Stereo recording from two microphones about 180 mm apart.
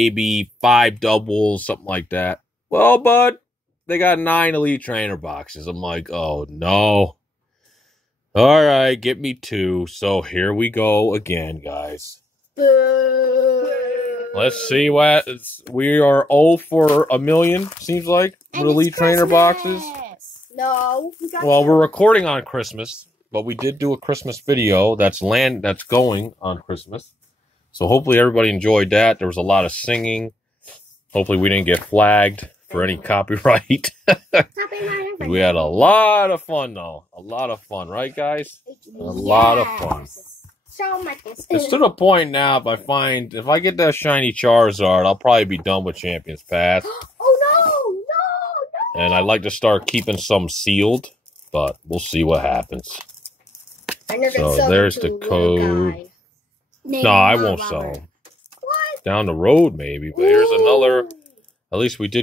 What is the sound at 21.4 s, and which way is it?
Speech, 15° left (ahead or behind).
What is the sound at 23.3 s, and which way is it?
Speech, 15° right (ahead or behind).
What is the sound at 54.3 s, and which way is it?
Speech, 10° left (ahead or behind).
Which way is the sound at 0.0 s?
Centre (ahead or behind).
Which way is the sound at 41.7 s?
30° left (ahead or behind).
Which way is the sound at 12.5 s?
55° left (ahead or behind).